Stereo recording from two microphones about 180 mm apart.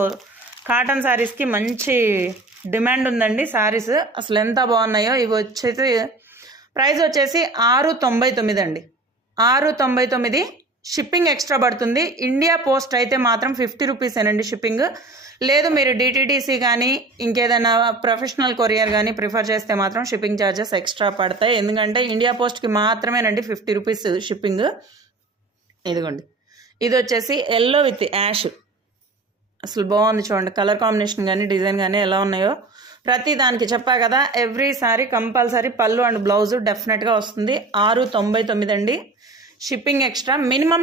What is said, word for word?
Cotton శారీస్కి మంచి demand ఉందండి. శారీస్ అసలు ఎంత బాగున్నాయో. ఇవి వచ్చేసి ప్రైస్ వచ్చేసి ఆరు తొంభై తొమ్మిది అండి. ఆరు తొంభై తొమ్మిది. షిప్పింగ్ ఎక్స్ట్రా పడుతుంది. ఇండియా పోస్ట్ అయితే మాత్రం ఫిఫ్టీ రూపీసేనండి షిప్పింగ్. లేదు మీరు డిటిడిసి కానీ ఇంకేదైనా ప్రొఫెషనల్ కొరియర్ కానీ ప్రిఫర్ చేస్తే మాత్రం షిప్పింగ్ ఛార్జెస్ ఎక్స్ట్రా పడతాయి. ఎందుకంటే ఇండియా పోస్ట్కి మాత్రమేనండి ఫిఫ్టీ రూపీస్ షిప్పింగ్. ఇదిగోండి, ఇది వచ్చేసి ఎల్లో విత్ యాష్. అసలు బాగుంది చూడండి. కలర్ కాంబినేషన్ కానీ డిజైన్ కానీ ఎలా ఉన్నాయో. ప్రతి దానికి చెప్పా కదా, ఎవ్రీ సారీ కంపల్సరీ పళ్ళు అండ్ బ్లౌజు డెఫినెట్గా వస్తుంది. ఆరు తొంభై తొమ్మిది అండి. Shipping extra. మినిమం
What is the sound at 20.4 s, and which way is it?
Speech, 20° right (ahead or behind).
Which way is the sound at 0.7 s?
10° right (ahead or behind).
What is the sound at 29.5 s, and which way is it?
Speech, 20° right (ahead or behind).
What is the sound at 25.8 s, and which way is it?
A woman's voice, 25° right (ahead or behind).